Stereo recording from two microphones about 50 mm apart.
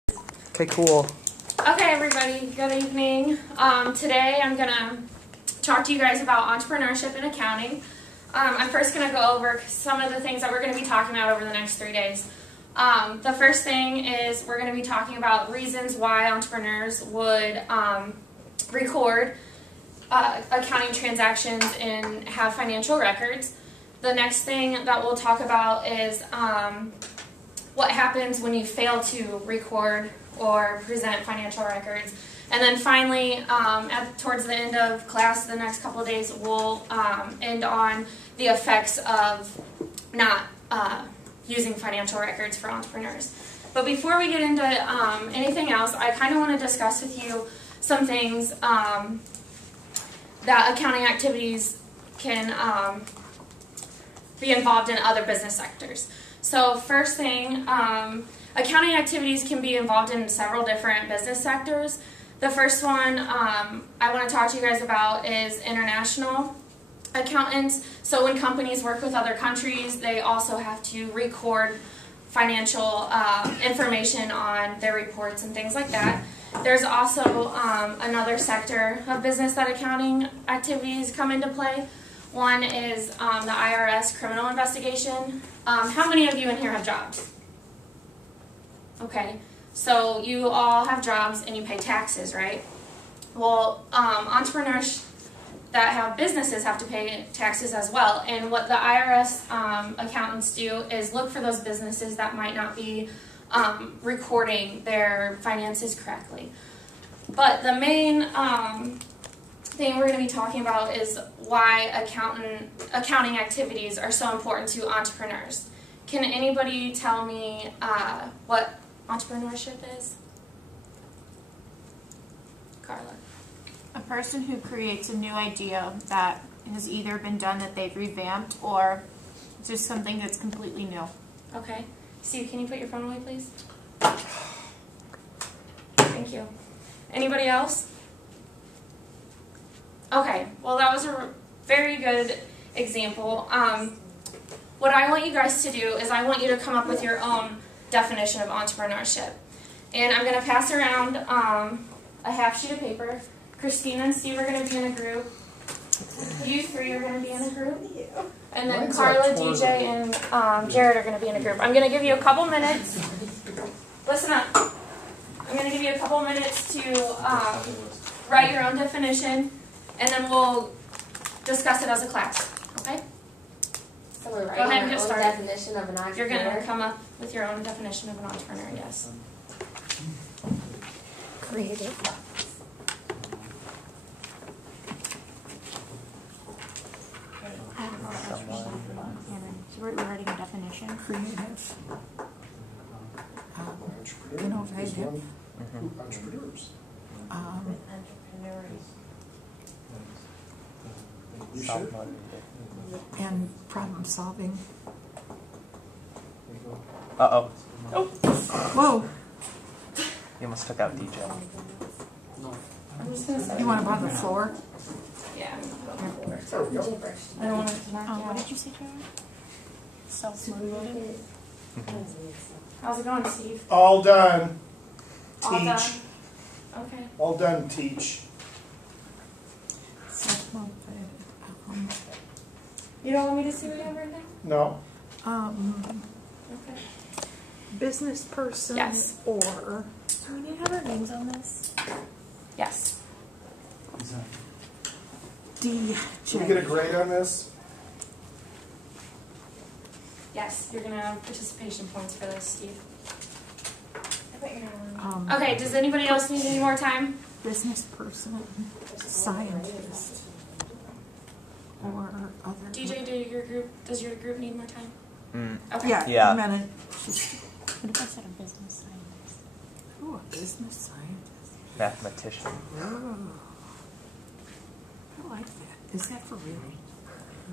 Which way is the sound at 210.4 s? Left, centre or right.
Left.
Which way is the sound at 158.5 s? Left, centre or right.
Left.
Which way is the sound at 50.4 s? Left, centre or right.
Centre.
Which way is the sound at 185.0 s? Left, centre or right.
Right.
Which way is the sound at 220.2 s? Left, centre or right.
Centre.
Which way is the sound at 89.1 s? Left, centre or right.
Centre.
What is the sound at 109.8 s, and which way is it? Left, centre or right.
A woman's voice, centre.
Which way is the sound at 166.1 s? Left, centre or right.
Left.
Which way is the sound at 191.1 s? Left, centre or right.
Right.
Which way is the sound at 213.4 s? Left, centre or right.
Right.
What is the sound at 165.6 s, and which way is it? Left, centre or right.
A woman's voice, centre.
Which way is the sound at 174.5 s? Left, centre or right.
Centre.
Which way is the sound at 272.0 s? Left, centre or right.
Left.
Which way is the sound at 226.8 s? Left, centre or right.
Left.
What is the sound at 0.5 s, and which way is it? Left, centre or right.
Typing, left.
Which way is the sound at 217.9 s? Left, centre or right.
Right.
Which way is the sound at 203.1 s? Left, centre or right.
Right.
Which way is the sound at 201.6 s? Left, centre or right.
Left.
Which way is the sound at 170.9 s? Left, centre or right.
Centre.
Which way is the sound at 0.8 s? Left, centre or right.
Left.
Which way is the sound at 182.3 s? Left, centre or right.
Right.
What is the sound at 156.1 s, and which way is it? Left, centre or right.
A woman's voice, left.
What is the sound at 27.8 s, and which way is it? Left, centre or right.
A woman's voice, centre.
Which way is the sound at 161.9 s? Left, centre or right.
Centre.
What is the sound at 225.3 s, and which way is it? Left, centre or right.
A woman's voice, left.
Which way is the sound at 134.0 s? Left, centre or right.
Left.